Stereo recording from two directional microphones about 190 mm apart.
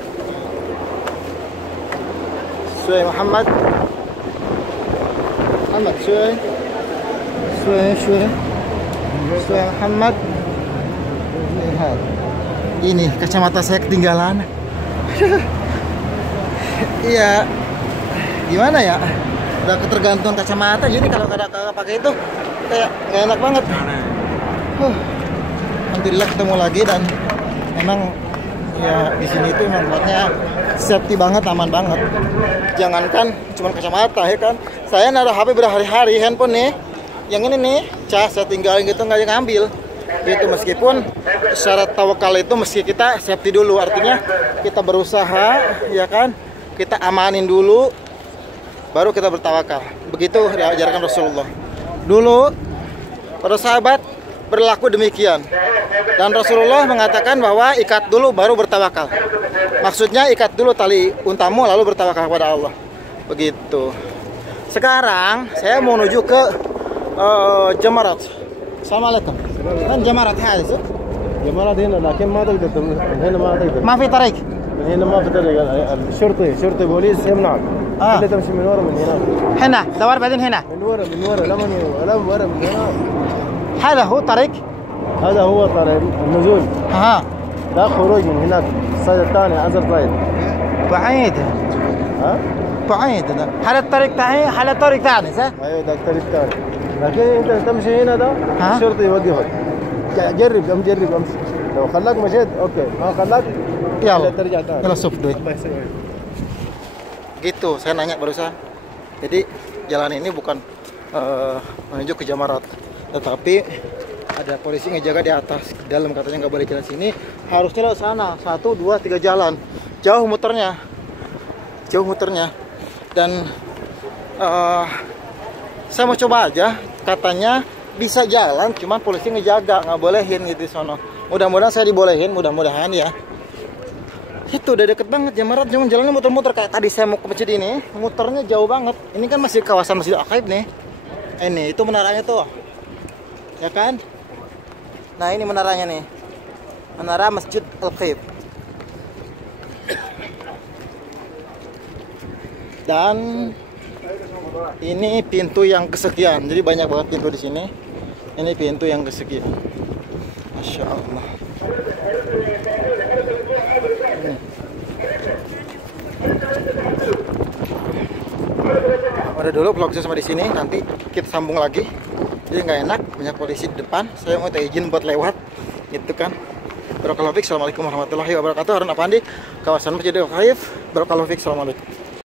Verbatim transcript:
شوي محمد محمد شوي شوي شوي شوي Muhammad. Lihat ini kacamata saya ketinggalan. Iya, gimana ya, udah ketergantungan kacamata, jadi kalau nggak ada pakai itu kayak nggak enak banget. Huh. Alhamdulillah ketemu lagi, dan memang ya di sini itu memang buatnya safety banget, aman banget. Jangankan cuma kacamata ya kan, saya naruh H P berhari-hari, handphone nih yang ini nih cas saya tinggalin gitu, nggak ngambil gitu. Meskipun syarat tawakal itu meski kita safety dulu, artinya kita berusaha ya kan, kita amanin dulu baru kita bertawakal. Begitu diajarkan Rasulullah dulu, para sahabat berlaku demikian, dan Rasulullah mengatakan bahwa ikat dulu baru bertawakal. Maksudnya ikat dulu tali untamu lalu bertawakal kepada Allah. Begitu. Sekarang saya mau menuju ke uh, Jamarat. Assalamualaikum. Kan Jamarat hadis? Jamarat هنا لكن ما تقدر هنا ما تقدر. ما في طريق. هنا ما في طريق. الشرطي شرطي بوليس يمنعك. آه. إلا تمشي من ورا من هنا. هنا دوار بعدين هنا. من ورا من ورا لا من ولا من ورا من هنا. هذا هو طريق؟ هذا هو طريق النزول. اها. لا خروج من هناك. الصيد الثاني عزل صيد. بعيد. ها؟ بعيد ده. هذا الطريق ثاني، هذا طريق ثاني صح؟ ايوه ده الطريق ثاني. لكن انت تمشي هنا ده الشرطي يوقفك. جرب قم جرب امشي. لو خلاك مشيت اوكي، ما خلاك يلا ترجع ثاني. يلا stop dulu. Gitu, saya nanya barusan. Jadi jalan ini bukan uh, menuju ke Jamarat, tetapi ada polisi ngejaga di atas, di dalam katanya nggak boleh jalan sini, harusnya lewat sana, satu, dua, tiga jalan, jauh muternya, jauh muternya, dan uh, saya mau coba aja, katanya bisa jalan, cuman polisi ngejaga, nggak bolehin gitu sono. Mudah-mudahan saya dibolehin, mudah-mudahan ya. Itu udah deket banget Jamarat, cuma jalannya muter-muter kayak tadi saya mau ke masjid ini, muternya jauh banget. Ini kan masih kawasan Masjid Aqaib nih. Ini itu menaranya tuh, ya kan? Nah ini menaranya nih, menara Masjid Aqaib. Dan ini pintu yang kesekian, jadi banyak banget pintu di sini. Ini pintu yang kesekian. Masya Allah. Hmm. Udah dulu vlog saya sampai di sini, nanti kita sambung lagi. Jadi nggak enak, banyak polisi di depan. Saya mau minta izin buat lewat, gitu kan. Barakallahu fiik. Assalamualaikum warahmatullahi wabarakatuh. Harun Apandi, kawasan Masjid Aqaib. Barakallahu fiik. Assalamualaikum.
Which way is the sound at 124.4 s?
5° left (ahead or behind).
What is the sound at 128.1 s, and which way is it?
Speech, 25° left (ahead or behind).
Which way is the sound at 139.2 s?
45° left (ahead or behind).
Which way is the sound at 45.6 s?
10° left (ahead or behind).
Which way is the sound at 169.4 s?
10° right (ahead or behind).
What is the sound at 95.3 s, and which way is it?
Speech, 15° left (ahead or behind).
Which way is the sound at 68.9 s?
30° left (ahead or behind).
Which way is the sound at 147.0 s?
10° right (ahead or behind).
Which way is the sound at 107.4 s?
Centre (ahead or behind).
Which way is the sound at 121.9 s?
15° left (ahead or behind).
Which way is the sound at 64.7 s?
15° left (ahead or behind).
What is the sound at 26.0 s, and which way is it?
Speech, centre (ahead or behind).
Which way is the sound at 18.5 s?
5° right (ahead or behind).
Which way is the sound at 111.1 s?
10° left (ahead or behind).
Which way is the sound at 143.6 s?
40° right (ahead or behind).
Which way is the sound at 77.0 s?
15° left (ahead or behind).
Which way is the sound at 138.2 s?
25° left (ahead or behind).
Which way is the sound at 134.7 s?
45° left (ahead or behind).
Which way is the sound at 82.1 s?
20° left (ahead or behind).